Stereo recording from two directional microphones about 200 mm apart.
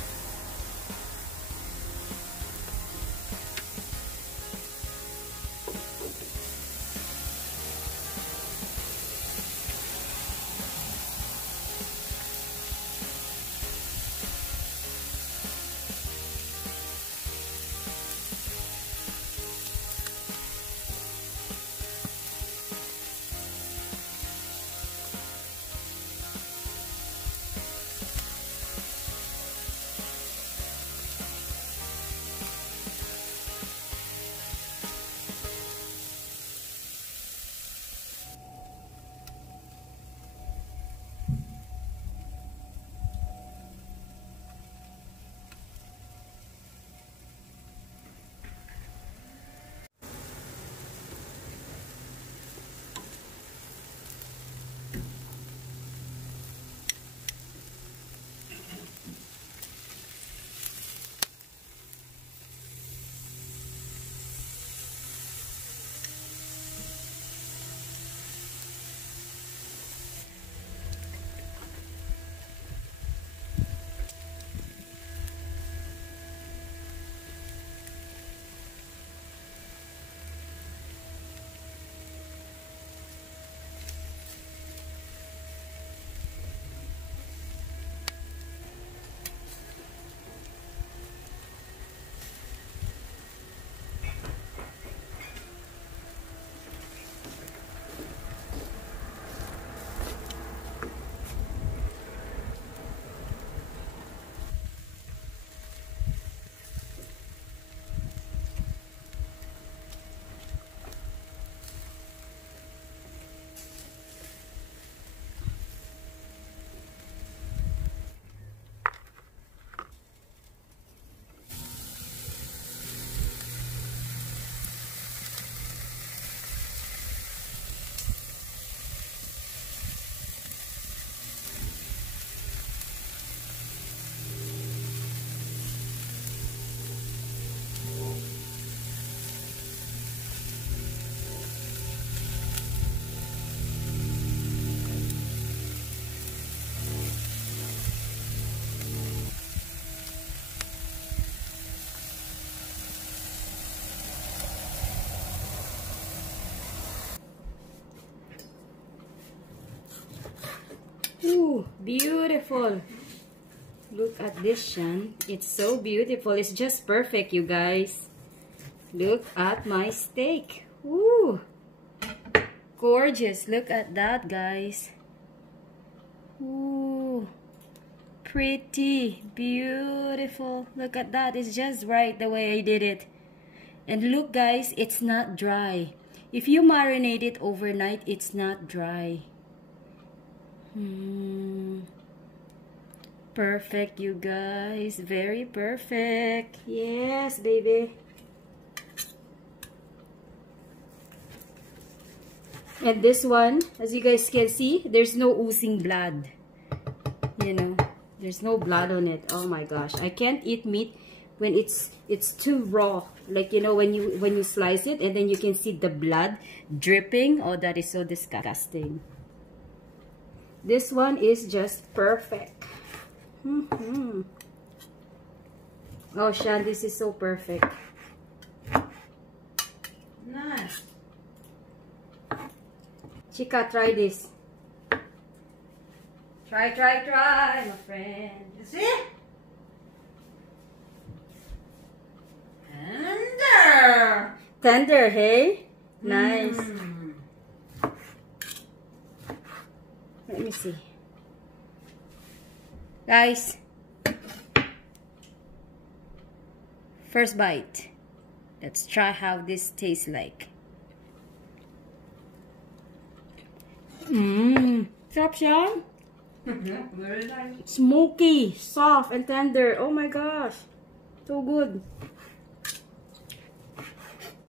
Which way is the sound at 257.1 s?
40° left (ahead or behind).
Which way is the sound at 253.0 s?
40° left (ahead or behind).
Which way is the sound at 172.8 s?
35° left (ahead or behind).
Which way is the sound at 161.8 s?
30° left (ahead or behind).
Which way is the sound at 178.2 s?
40° left (ahead or behind).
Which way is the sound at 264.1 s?
35° left (ahead or behind).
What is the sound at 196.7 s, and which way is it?
A woman's voice, 25° left (ahead or behind).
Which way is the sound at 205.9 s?
40° left (ahead or behind).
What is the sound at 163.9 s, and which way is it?
Speech, 30° left (ahead or behind).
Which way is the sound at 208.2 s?
30° left (ahead or behind).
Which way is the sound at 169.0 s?
30° left (ahead or behind).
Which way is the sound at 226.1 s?
15° left (ahead or behind).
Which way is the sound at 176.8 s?
35° left (ahead or behind).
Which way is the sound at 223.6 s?
15° right (ahead or behind).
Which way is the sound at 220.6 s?
15° left (ahead or behind).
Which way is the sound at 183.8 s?
40° left (ahead or behind).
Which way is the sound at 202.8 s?
20° left (ahead or behind).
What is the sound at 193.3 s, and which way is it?
Speech, 40° left (ahead or behind).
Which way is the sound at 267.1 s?
25° left (ahead or behind).